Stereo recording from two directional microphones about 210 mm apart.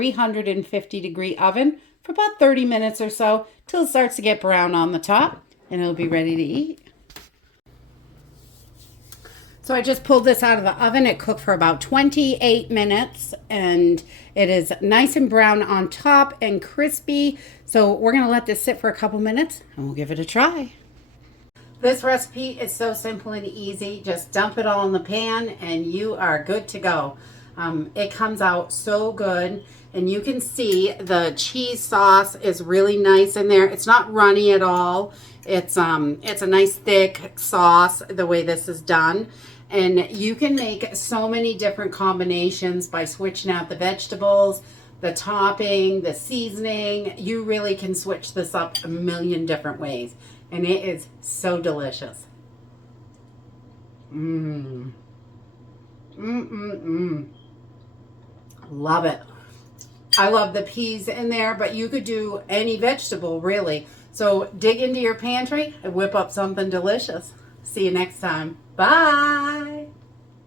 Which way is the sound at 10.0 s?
40° left (ahead or behind).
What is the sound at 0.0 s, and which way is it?
Speech, 30° left (ahead or behind).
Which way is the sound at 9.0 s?
15° left (ahead or behind).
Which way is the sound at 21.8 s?
10° left (ahead or behind).